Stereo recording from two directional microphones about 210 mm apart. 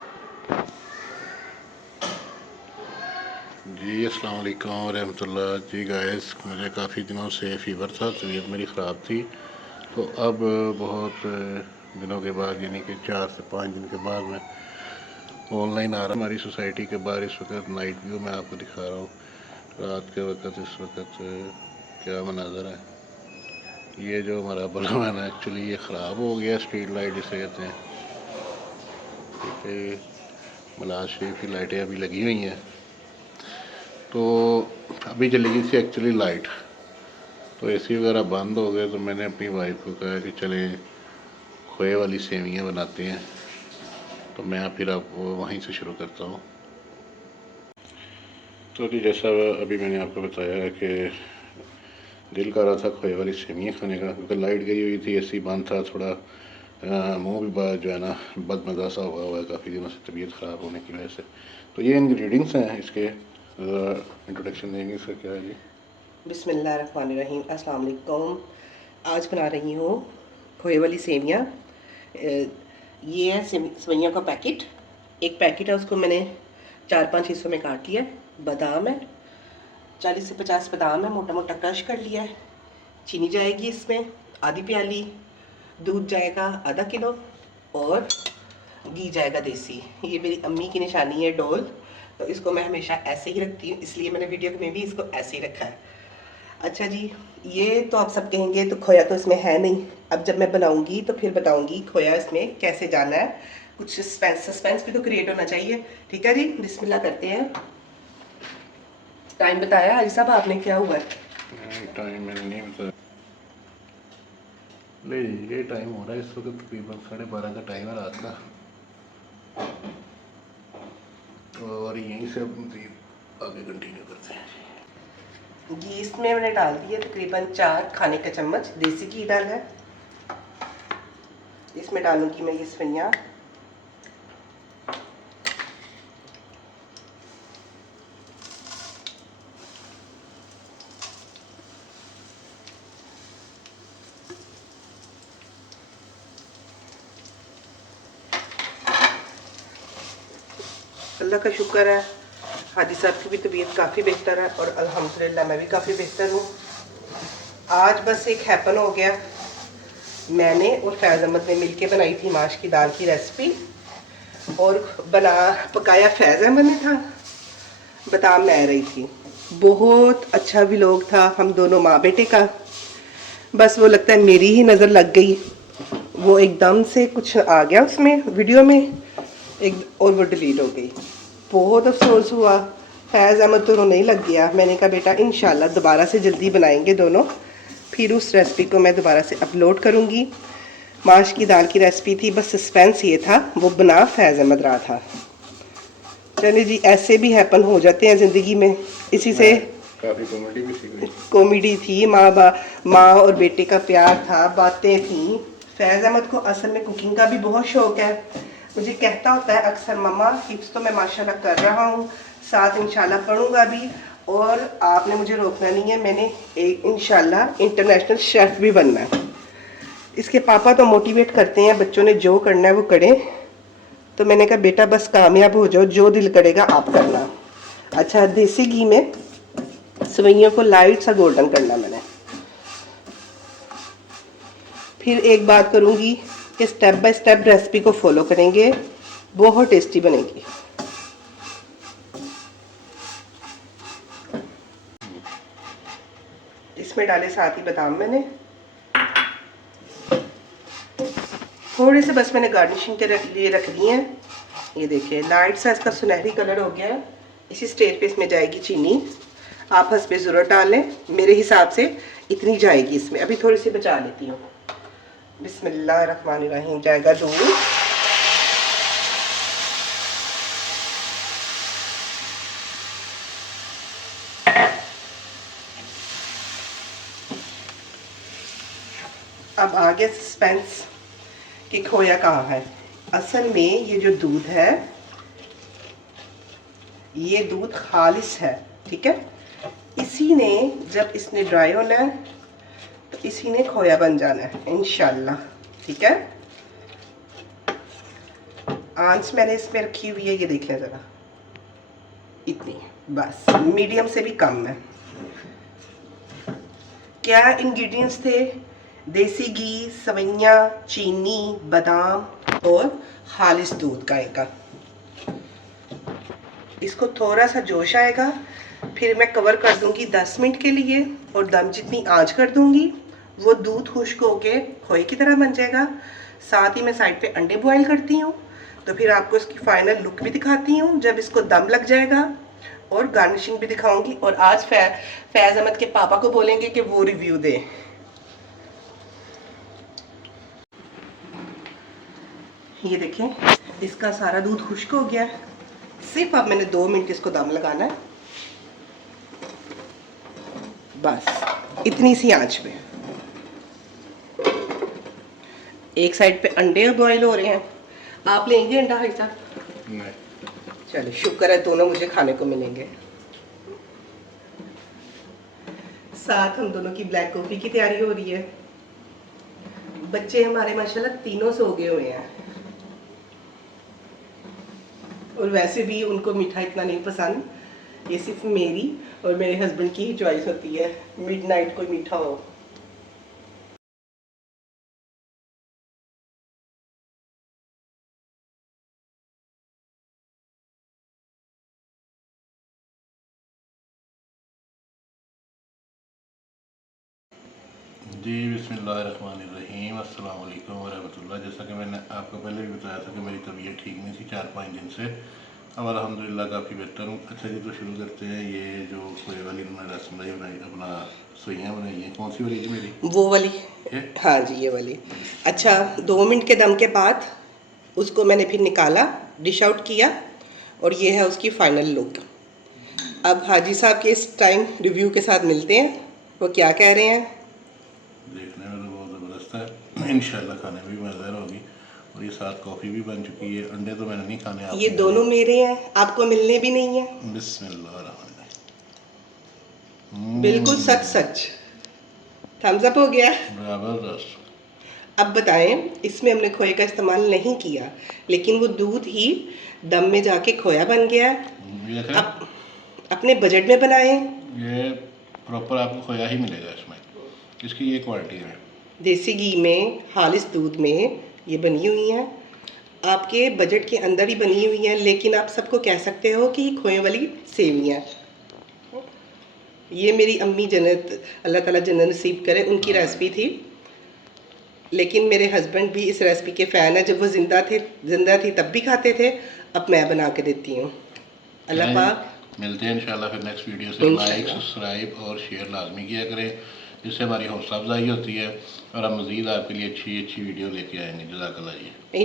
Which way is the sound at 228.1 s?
25° left (ahead or behind).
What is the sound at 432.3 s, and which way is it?
A man's voice, 5° left (ahead or behind).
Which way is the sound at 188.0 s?
45° left (ahead or behind).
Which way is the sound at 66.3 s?
35° left (ahead or behind).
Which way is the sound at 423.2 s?
25° right (ahead or behind).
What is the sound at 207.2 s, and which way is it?
A man's voice, 55° left (ahead or behind).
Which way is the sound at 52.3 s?
Centre (ahead or behind).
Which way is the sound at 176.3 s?
25° right (ahead or behind).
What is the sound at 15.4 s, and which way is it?
Speech, 5° right (ahead or behind).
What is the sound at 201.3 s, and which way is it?
Speech, 45° left (ahead or behind).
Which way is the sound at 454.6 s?
5° left (ahead or behind).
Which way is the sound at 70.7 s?
40° left (ahead or behind).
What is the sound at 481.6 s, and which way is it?
Speech, 35° right (ahead or behind).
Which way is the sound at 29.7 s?
5° left (ahead or behind).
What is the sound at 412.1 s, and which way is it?
A woman's voice, 25° right (ahead or behind).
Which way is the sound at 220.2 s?
50° left (ahead or behind).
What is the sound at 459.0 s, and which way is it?
A woman's voice, 35° right (ahead or behind).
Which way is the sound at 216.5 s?
50° left (ahead or behind).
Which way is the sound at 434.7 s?
30° right (ahead or behind).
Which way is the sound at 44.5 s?
Centre (ahead or behind).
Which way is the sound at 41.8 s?
5° right (ahead or behind).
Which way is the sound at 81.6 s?
35° left (ahead or behind).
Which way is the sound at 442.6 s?
30° right (ahead or behind).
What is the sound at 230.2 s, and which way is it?
Speech, 35° left (ahead or behind).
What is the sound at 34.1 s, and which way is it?
Speech, centre (ahead or behind).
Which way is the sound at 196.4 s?
40° left (ahead or behind).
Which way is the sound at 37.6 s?
Centre (ahead or behind).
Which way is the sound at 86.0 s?
40° left (ahead or behind).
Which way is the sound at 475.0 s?
35° right (ahead or behind).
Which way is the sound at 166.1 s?
55° right (ahead or behind).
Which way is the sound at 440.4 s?
30° right (ahead or behind).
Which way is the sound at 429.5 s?
5° left (ahead or behind).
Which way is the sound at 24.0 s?
Centre (ahead or behind).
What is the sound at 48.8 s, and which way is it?
Speech, 5° right (ahead or behind).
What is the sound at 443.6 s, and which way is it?
A man's voice, 5° left (ahead or behind).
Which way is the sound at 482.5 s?
Centre (ahead or behind).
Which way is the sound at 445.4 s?
35° right (ahead or behind).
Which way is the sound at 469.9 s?
35° right (ahead or behind).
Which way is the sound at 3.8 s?
5° right (ahead or behind).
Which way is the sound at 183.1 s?
35° left (ahead or behind).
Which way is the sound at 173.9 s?
45° right (ahead or behind).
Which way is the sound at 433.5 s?
Centre (ahead or behind).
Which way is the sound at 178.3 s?
20° left (ahead or behind).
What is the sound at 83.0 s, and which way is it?
Speech, 40° left (ahead or behind).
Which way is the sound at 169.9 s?
55° right (ahead or behind).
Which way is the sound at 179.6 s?
45° left (ahead or behind).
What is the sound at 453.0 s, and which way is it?
A woman's voice, 35° right (ahead or behind).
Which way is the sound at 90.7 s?
35° left (ahead or behind).